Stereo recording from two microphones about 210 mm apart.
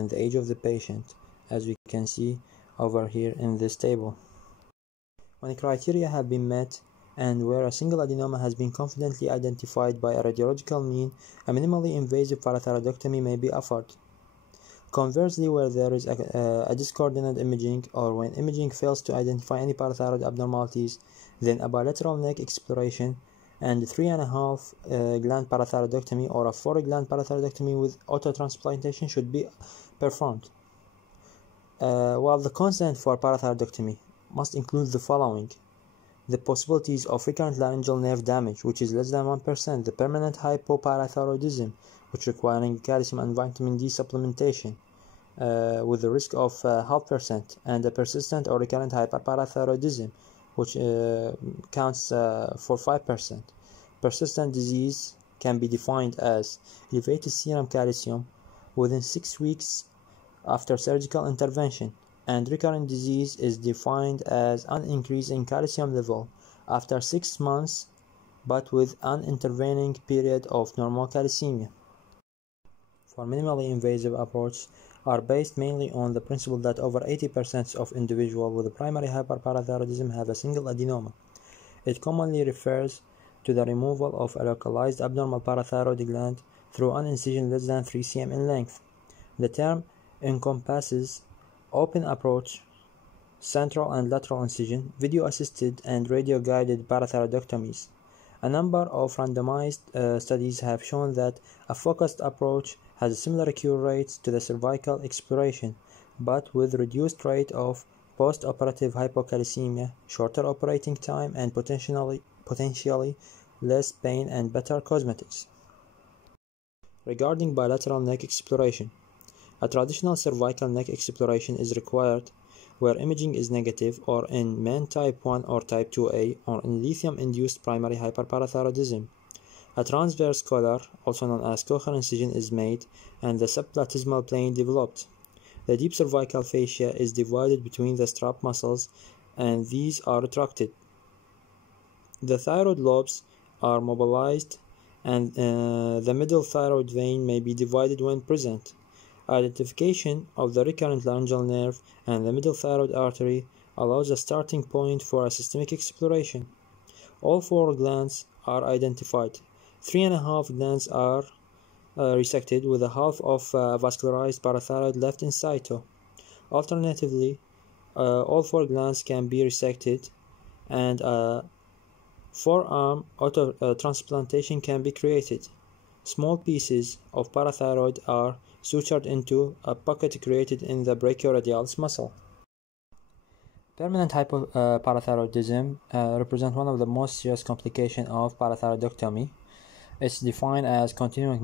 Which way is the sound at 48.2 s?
20° left (ahead or behind).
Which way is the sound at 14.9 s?
20° left (ahead or behind).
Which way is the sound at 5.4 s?
20° left (ahead or behind).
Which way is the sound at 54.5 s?
20° left (ahead or behind).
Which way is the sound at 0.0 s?
20° left (ahead or behind).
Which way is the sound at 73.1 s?
15° left (ahead or behind).